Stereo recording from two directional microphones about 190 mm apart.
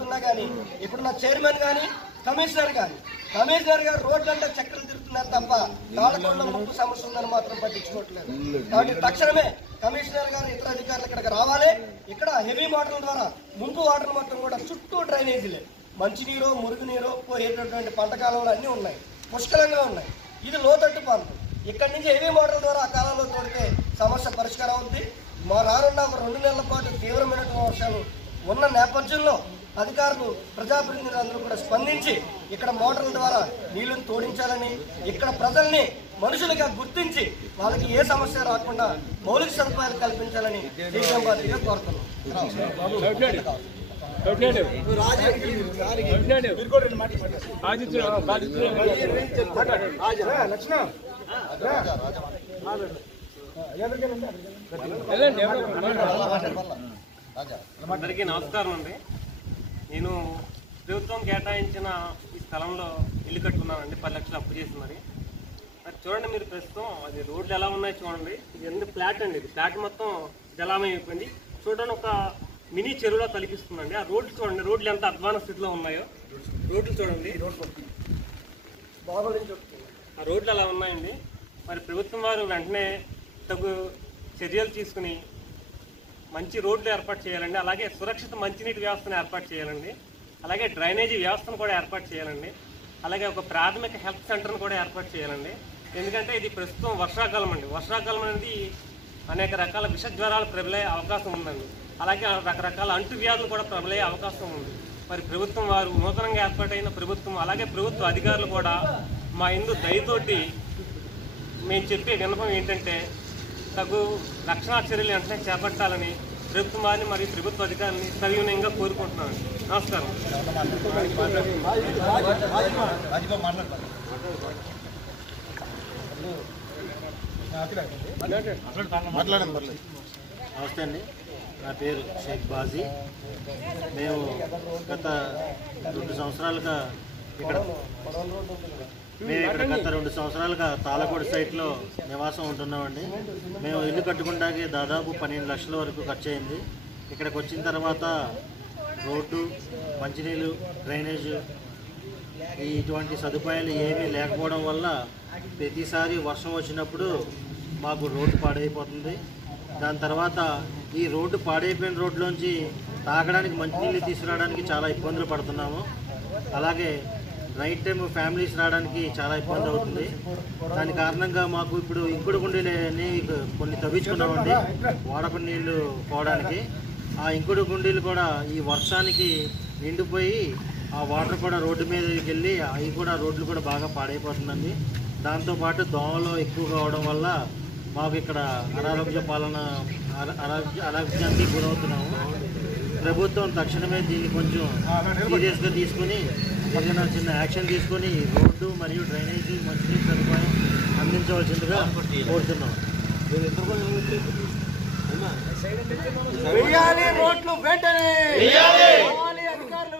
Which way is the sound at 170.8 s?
5° left (ahead or behind).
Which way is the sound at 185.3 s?
5° left (ahead or behind).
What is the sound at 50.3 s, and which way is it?
Speech, 25° left (ahead or behind).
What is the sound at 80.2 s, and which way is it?
Speech, 60° left (ahead or behind).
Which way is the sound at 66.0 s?
10° left (ahead or behind).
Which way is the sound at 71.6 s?
Centre (ahead or behind).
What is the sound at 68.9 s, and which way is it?
Speech, 20° right (ahead or behind).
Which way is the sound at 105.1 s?
15° left (ahead or behind).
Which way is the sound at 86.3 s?
10° left (ahead or behind).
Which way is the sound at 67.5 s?
10° left (ahead or behind).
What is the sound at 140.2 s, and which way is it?
A man's voice, 5° left (ahead or behind).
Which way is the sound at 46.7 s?
35° left (ahead or behind).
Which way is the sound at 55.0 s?
60° right (ahead or behind).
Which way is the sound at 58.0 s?
10° left (ahead or behind).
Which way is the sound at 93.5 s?
10° left (ahead or behind).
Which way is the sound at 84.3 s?
10° left (ahead or behind).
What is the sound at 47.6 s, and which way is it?
Speech, centre (ahead or behind).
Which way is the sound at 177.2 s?
5° left (ahead or behind).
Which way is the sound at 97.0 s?
10° left (ahead or behind).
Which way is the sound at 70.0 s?
Centre (ahead or behind).